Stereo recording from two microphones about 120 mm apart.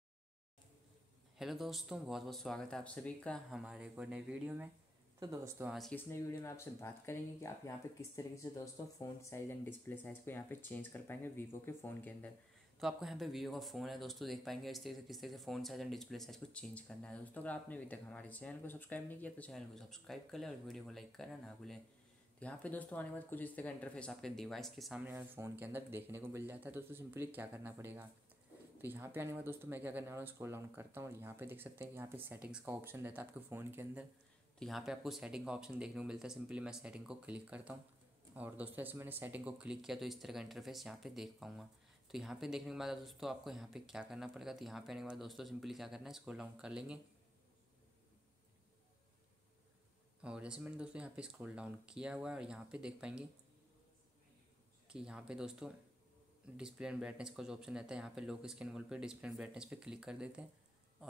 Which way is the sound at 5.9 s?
20° left (ahead or behind).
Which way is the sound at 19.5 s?
5° left (ahead or behind).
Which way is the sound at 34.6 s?
Centre (ahead or behind).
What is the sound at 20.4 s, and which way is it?
Speech, 5° left (ahead or behind).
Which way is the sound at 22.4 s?
10° left (ahead or behind).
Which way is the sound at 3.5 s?
5° right (ahead or behind).